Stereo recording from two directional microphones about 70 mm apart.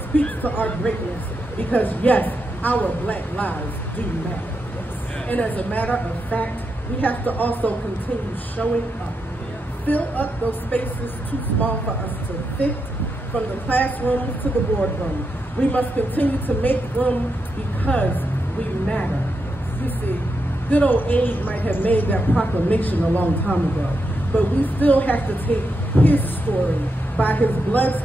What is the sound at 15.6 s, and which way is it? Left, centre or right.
A woman's voice, left.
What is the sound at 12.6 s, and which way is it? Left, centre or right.
Speech, left.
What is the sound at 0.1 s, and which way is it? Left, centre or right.
Speech, left.